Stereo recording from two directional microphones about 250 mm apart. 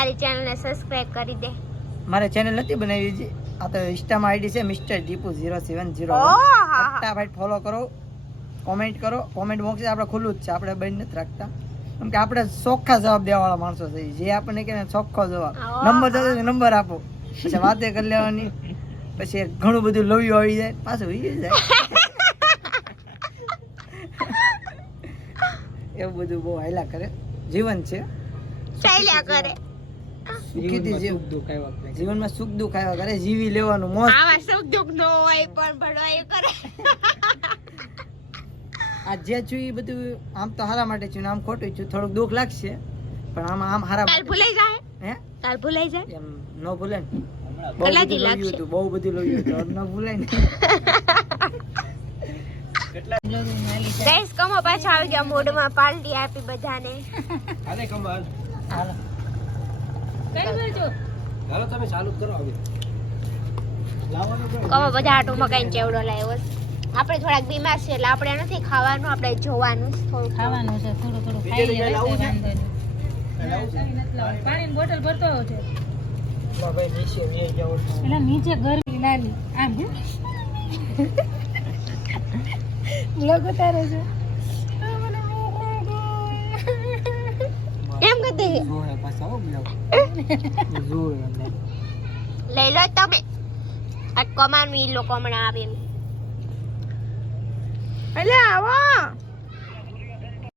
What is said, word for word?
મારી ચેનલને સબસ્ક્રાઇબ કરી દે. મારે ચેનલ નથી બનાવી છે, આ તો ઇન્સ્ટામાં આઈડી છે mister Deepu zero seven zero. ફટાફટ ફોલો કરો, કોમેન્ટ કરો. કોમેન્ટ બોક્સ આપણે ખુલ્લું જ છે, આપણે બંધ નથી રાખતા, કેમ કે આપણે ચોખ્ખા જવાબ દેવા વાળા માણસો છે. જે આપણને કે ચોખ્ખો જવાબ નંબર દો નંબર આપો, પછી વાતે કરી લેવાની, પછી ઘણું બધું લવ્યું આવી જાય, પાછું વહી જાય. એવું બધું બહુ હાલ્યા કરે. જીવન છે, ચાલ્યા કરે. જીવનમાં સુખ દુઃખ આવ્યા કરે, જીવી લેવાનું. મોજ આવા સુખ દુઃખ નો હોય પણ ભણવાય કરે. આ જે છું એ બધું આમ તો હારા માટે છું, આમ ખોટું છું, થોડુંક દુઃખ લાગશે, પણ આમ આમ હારા માટે. ભૂલાઈ જાય હે, તાર ભૂલાઈ જાય એમ નો ભૂલે ને. કેટલા દી લાગશે, બહુ બધું લોયું તો ન ભૂલાય ને. ગાઈસ કમો પાછો આવી ગયો મોડમાં, પાર્ટી આપી બધાને. હાલે કમાલ હાલો કરી દેજો, હાલો તમે ચાલુ કરો. હવે લાવવાનો કમો બધા આટો મકાઈ ચેવડો લાવ્યો. આપણે થોડાક બીમાર છે એટલે આપણે નથી ખાવાનું, આપણે જોવાનું થોડું ખાવાનું છે, થોડું થોડું ખાઈ લેવાનું. વાંધો નહીં, પાણીની બોટલ ભરતો છે. ભાઈ નીચે વે જાવ, એલા નીચે ગરમી નાની આમ બ્લોગ ઉતારે છે. એમ કદે જોય પાછો બ્લોગ જોય લઈ લો તમે. આ કમાન મી લોકો હમણાં આવે. અલ્યા આવો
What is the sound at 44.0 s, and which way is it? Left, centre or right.
A woman's voice, centre.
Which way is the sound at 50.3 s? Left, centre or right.
Centre.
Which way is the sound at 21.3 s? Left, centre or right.
Centre.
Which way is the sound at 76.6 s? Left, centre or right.
Left.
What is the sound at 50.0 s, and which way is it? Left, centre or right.
Speech, centre.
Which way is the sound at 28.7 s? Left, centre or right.
Centre.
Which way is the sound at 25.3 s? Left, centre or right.
Centre.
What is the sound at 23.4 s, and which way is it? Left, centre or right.
Whimper, centre.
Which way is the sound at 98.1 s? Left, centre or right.
Centre.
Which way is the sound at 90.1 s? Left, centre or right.
Left.